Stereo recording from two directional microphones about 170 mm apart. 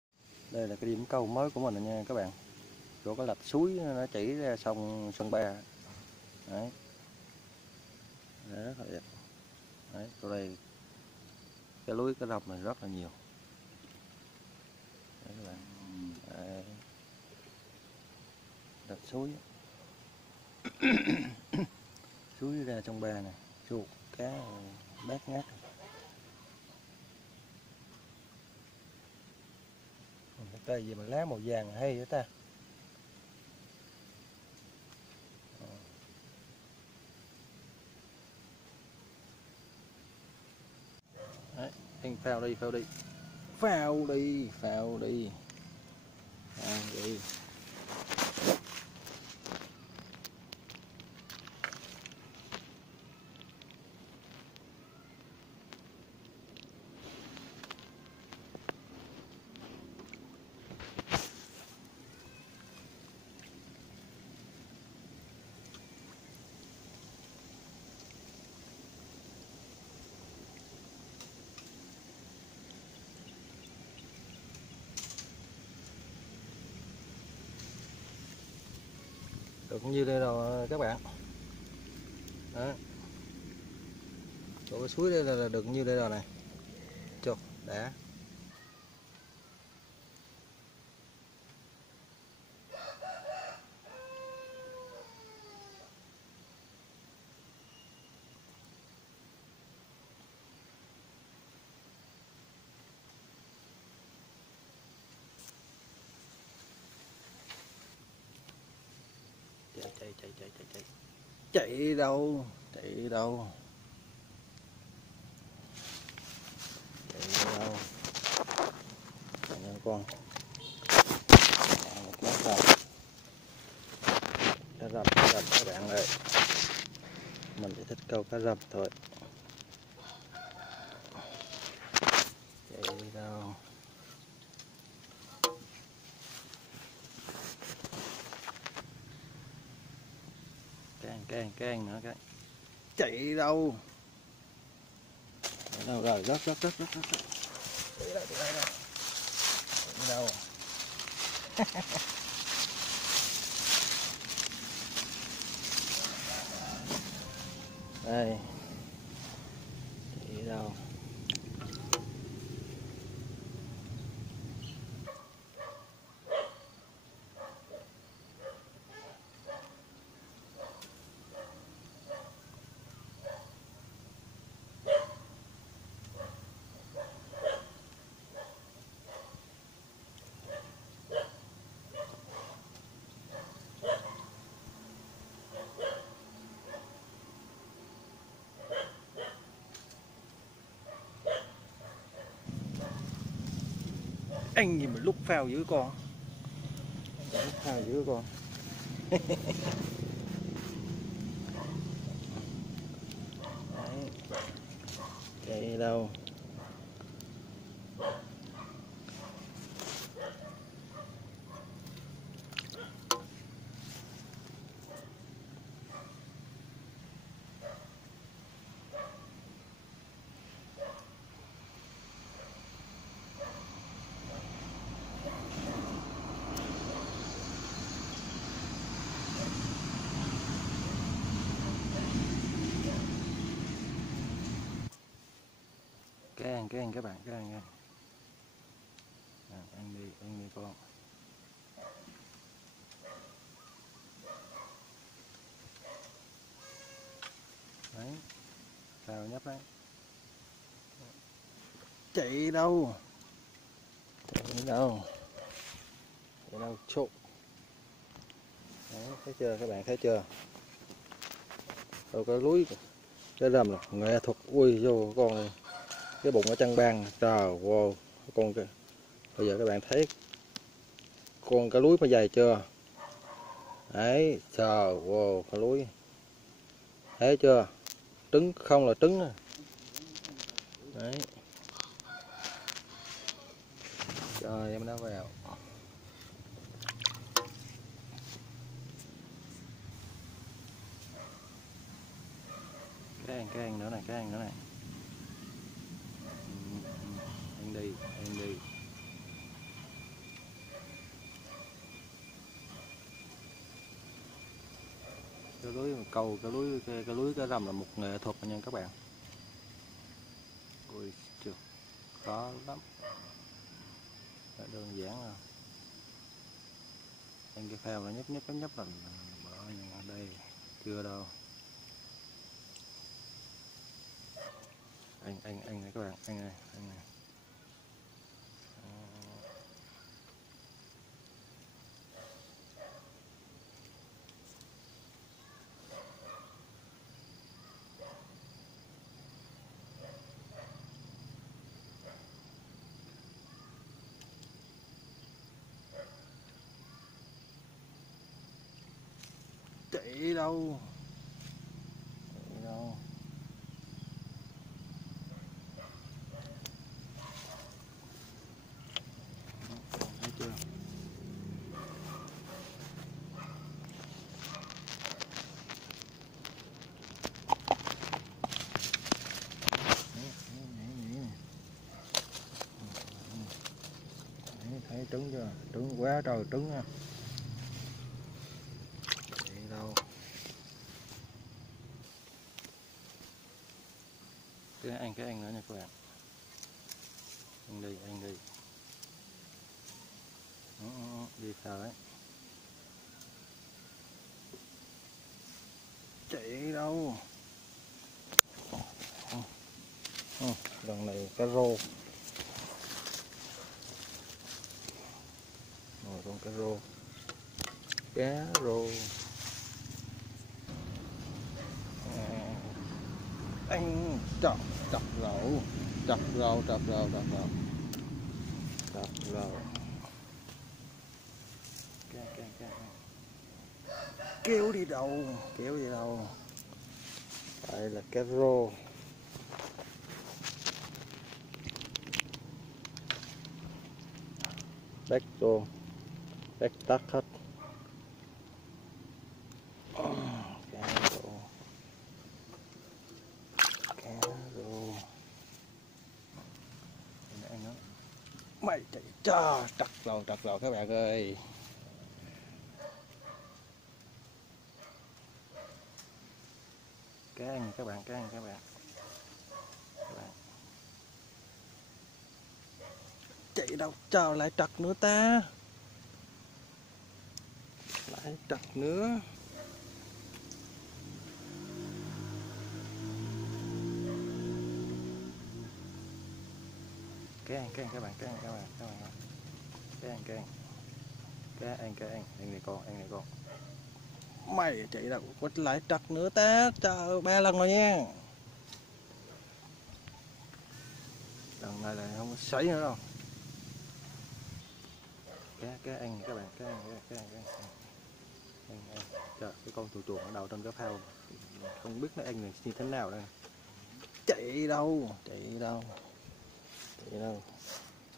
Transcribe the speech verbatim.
Đây là cái điểm câu mới của mình nha các bạn. Chỗ cái lạch suối nó chảy ra sông Sơn Ba. Đấy. Đấy, rất là đẹp. Đấy, chỗ đây cái lưới cái rồng này rất là nhiều. Đấy các bạn. Đấy. Lạch suối. Suối ra Sông Ba này, chuột, cá bát ngát. Cây gì mà lá màu vàng hay vậy ta. Đấy, anh phao đi, phao đi. Phao đi, phao đi. Phao đi. Được như đây rồi các bạn. Đó. Chỗ cái suối đây là được như đây rồi này. Chột đã. Chạy chạy chạy chạy chạy chạy chạy đâu chạy đâu chạy đâu con một lát rồi cá rập cá rập các bạn ơi, mình chỉ thích câu cá rập thôi. Chạy đâu càng càng càng nữa cái chạy đâu chạy đâu rồi rất rất rất rất rất chạy đâu chạy đâu chạy đâu đây chạy đâu anh gì mà lúc phao dữ con, lúc phao dữ con. Đấy. Chạy đâu cái ăn cái ăn các bạn, cái ăn nha. À, ăn đi ăn đi con. Đấy, vào nhấp đấy. Chạy đâu chạy đâu chạy đâu trộn Đó, thấy chưa các bạn, thấy chưa? Rồi cái lúi cái rầm là nghệ thuật. Ui vô con này, cái bụng ở chân ban, trời wow, con kìa. Bây giờ các bạn thấy con cá lúi nó dày chưa? Đấy, trời wow, cá lúi. Thấy chưa? Trứng không là trứng nè. Đấy. Rồi em nó vào. Cái ăn, cái ăn nữa này, cái ăn nữa này. Ăn đi, ăn đi. Cá lưới câu, cá lưới, cá lưới cá rầm là một nghệ thuật nha các bạn. Ui chưa, khó lắm. Đơn giản à. Ăn cái phao nó nhấp nhấp nhấp nhấp là bỏ ở đây chưa đâu. Ăn ăn ăn này các bạn, ăn này, ăn này. Chạy đâu, chạy đâu. Thấy chưa? Thấy trứng chưa? Trứng quá trời trứng nha. Cái ăn cái ăn nữa nha các bạn. Ăn đi, ăn đi. Đó, đi sao đấy. Chạy đâu. Ừ, lần này cá rô. Rồi con cá rô. Cá rô. Anh chọc chọc rậu, chọc rậu, chọc rậu, chọc rậu, chọc rậu. Cái, cái, cái. Kéo đi đâu, kéo đi đâu. Đây là cá rô. Bét rô, bét tắt hết. Mày chạy cho trật rồi, trật rồi các bạn ơi. Cá ăn các bạn, cá ăn các bạn. Các bạn. Chạy đâu cho lại trật nữa ta. Lại trật nữa. Cái ăn, cái ăn các bạn, cái ăn các bạn, các bạn. Cái ăn, cái ăn. Cái ăn, cái ăn, ăn này con, ăn này con. Mày chạy đâu, quất lại trật nữa ta, chờ ba lần rồi nha. Lần này là không có sấy nữa đâu. Cái, cái ăn các bạn, cái ăn, cái ăn, cái ăn. Ăn, ăn. Trời, cái con chuột chuột ở đầu trong cái phao. Không biết nó ăn như thế nào đây. Chạy đâu, chạy đâu. Chạy đâu.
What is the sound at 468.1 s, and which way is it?
Speech, 15° left (ahead or behind).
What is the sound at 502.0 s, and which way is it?
Speech, 10° left (ahead or behind).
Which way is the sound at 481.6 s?
15° left (ahead or behind).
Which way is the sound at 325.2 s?
5° left (ahead or behind).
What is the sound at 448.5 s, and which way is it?
Speech, 20° left (ahead or behind).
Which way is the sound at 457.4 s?
15° left (ahead or behind).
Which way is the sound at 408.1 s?
5° left (ahead or behind).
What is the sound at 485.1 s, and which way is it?
Speech, 25° left (ahead or behind).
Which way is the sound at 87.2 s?
10° left (ahead or behind).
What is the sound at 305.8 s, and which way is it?
Speech, 10° left (ahead or behind).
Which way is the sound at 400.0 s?
5° left (ahead or behind).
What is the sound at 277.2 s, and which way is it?
Speech, 10° left (ahead or behind).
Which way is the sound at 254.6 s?
25° left (ahead or behind).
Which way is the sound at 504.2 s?
15° left (ahead or behind).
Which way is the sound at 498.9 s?
15° left (ahead or behind).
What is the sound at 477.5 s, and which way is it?
Speech, 15° left (ahead or behind).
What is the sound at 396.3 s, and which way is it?
Speech, 10° left (ahead or behind).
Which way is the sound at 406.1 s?
Centre (ahead or behind).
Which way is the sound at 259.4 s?
10° left (ahead or behind).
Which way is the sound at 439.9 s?
15° left (ahead or behind).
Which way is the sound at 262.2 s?
15° left (ahead or behind).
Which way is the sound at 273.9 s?
10° left (ahead or behind).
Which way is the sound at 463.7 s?
25° left (ahead or behind).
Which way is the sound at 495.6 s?
10° left (ahead or behind).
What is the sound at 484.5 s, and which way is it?
Speech, 20° left (ahead or behind).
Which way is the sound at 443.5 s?
25° right (ahead or behind).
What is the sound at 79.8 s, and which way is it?
Speech, 5° left (ahead or behind).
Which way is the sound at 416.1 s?
30° left (ahead or behind).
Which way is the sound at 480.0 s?
15° left (ahead or behind).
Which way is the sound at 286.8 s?
15° right (ahead or behind).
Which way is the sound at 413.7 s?
10° left (ahead or behind).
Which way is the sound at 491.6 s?
10° left (ahead or behind).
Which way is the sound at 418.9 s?
15° left (ahead or behind).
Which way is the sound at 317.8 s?
10° left (ahead or behind).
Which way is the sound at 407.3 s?
10° right (ahead or behind).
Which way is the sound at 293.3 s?
10° left (ahead or behind).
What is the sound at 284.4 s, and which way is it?
Speech, 5° left (ahead or behind).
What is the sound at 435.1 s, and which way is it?
Speech, 10° left (ahead or behind).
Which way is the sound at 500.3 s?
15° left (ahead or behind).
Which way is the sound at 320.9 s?
5° left (ahead or behind).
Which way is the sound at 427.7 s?
10° left (ahead or behind).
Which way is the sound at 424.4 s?
15° left (ahead or behind).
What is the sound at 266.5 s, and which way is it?
Speech, 10° left (ahead or behind).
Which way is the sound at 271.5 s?
10° left (ahead or behind).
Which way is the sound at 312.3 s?
10° left (ahead or behind).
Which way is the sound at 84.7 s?
20° left (ahead or behind).